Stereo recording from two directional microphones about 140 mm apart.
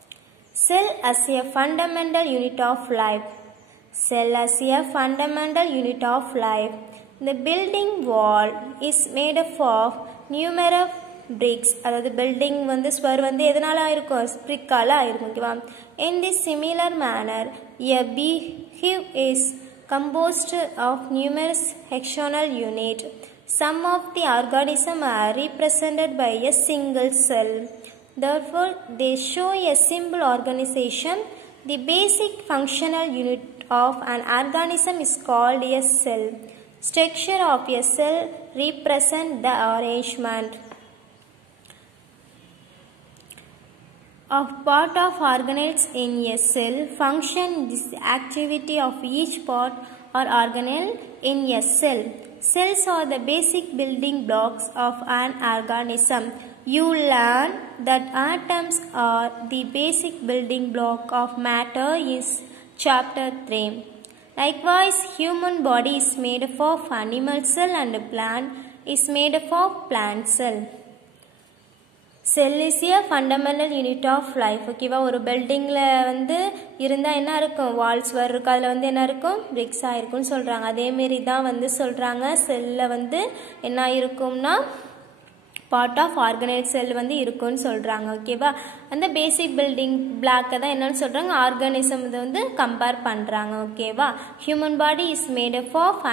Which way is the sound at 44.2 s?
15° right (ahead or behind).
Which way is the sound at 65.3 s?
5° right (ahead or behind).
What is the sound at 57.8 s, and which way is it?
A woman's voice, 20° right (ahead or behind).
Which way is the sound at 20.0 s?
15° right (ahead or behind).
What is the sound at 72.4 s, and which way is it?
A woman's voice, 15° right (ahead or behind).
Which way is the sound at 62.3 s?
15° right (ahead or behind).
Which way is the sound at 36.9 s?
15° right (ahead or behind).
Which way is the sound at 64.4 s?
15° right (ahead or behind).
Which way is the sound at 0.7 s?
20° right (ahead or behind).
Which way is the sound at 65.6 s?
15° right (ahead or behind).